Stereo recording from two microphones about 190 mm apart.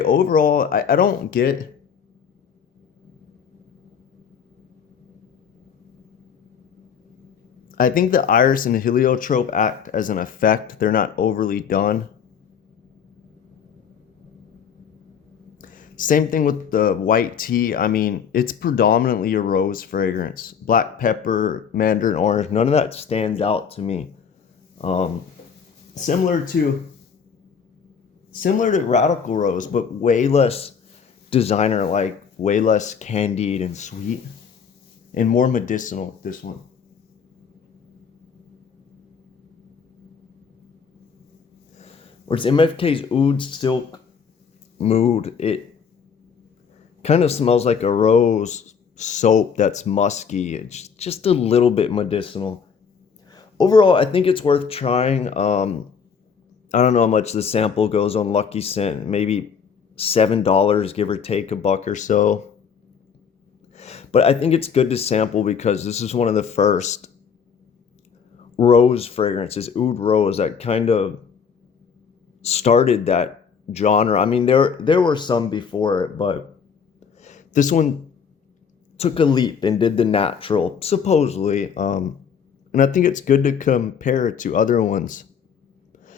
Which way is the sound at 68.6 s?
30° left (ahead or behind).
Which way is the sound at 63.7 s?
35° left (ahead or behind).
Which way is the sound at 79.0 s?
30° left (ahead or behind).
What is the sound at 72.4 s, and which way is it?
Speech, 35° left (ahead or behind).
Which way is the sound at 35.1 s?
45° left (ahead or behind).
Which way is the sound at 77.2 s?
40° left (ahead or behind).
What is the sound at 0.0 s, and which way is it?
Speech, 50° left (ahead or behind).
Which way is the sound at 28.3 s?
50° left (ahead or behind).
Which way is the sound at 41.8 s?
30° left (ahead or behind).